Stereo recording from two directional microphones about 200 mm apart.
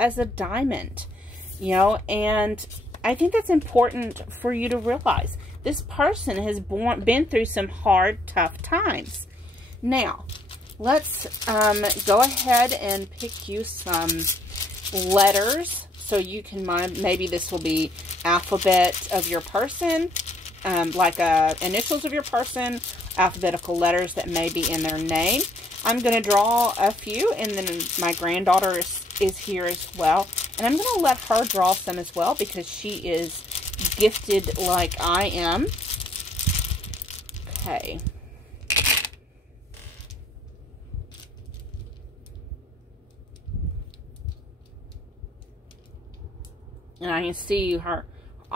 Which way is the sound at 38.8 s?
10° left (ahead or behind).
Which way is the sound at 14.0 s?
15° left (ahead or behind).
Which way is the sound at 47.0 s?
5° right (ahead or behind).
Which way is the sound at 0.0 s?
5° right (ahead or behind).